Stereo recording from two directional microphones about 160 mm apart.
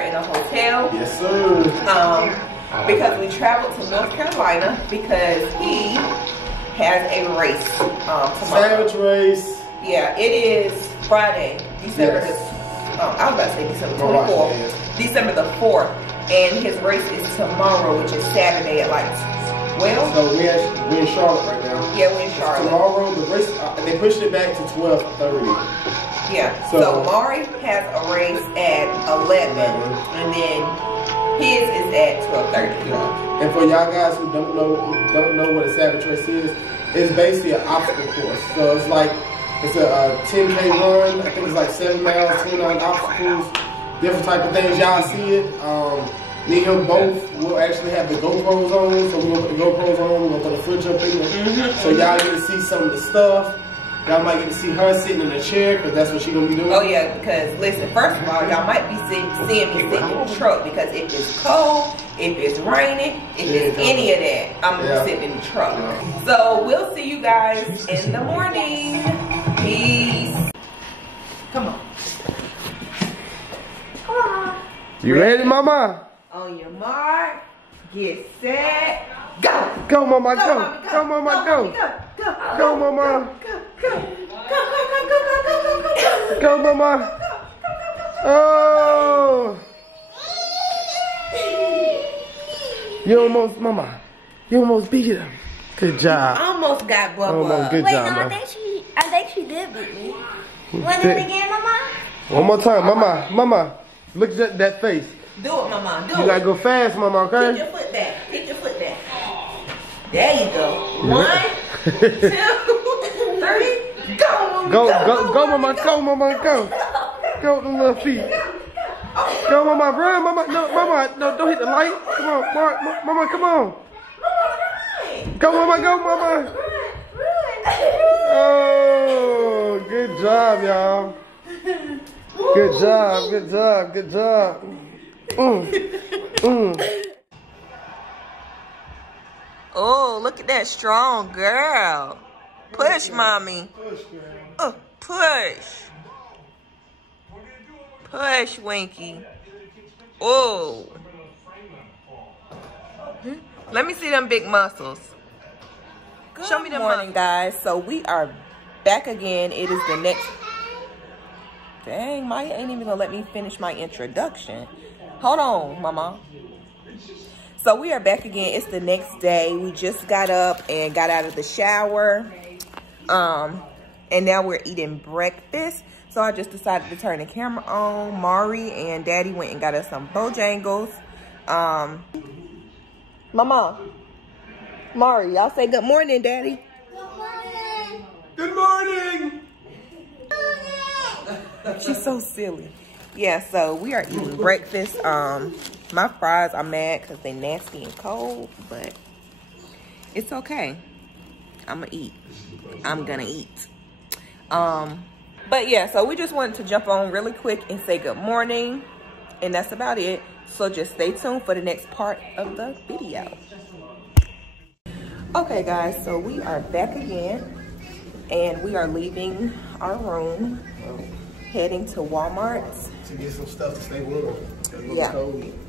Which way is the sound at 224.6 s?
25° left (ahead or behind).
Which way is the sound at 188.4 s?
Centre (ahead or behind).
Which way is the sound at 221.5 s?
15° left (ahead or behind).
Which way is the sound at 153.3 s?
10° right (ahead or behind).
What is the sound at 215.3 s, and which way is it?
A woman's voice, 5° left (ahead or behind).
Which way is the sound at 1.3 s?
15° right (ahead or behind).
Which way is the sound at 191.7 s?
15° left (ahead or behind).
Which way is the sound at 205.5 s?
10° left (ahead or behind).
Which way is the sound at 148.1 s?
10° right (ahead or behind).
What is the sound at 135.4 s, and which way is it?
Laughter, 10° right (ahead or behind).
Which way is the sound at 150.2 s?
10° right (ahead or behind).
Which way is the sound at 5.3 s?
15° right (ahead or behind).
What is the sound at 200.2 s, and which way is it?
Speech, 5° left (ahead or behind).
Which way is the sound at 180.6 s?
15° left (ahead or behind).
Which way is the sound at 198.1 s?
20° left (ahead or behind).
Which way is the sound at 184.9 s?
60° left (ahead or behind).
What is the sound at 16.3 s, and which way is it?
Speech, 15° right (ahead or behind).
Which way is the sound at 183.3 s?
60° left (ahead or behind).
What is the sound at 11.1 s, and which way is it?
A woman's voice, centre (ahead or behind).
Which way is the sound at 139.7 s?
25° right (ahead or behind).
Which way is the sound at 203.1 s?
10° left (ahead or behind).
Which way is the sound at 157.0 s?
10° left (ahead or behind).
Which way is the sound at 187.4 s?
20° left (ahead or behind).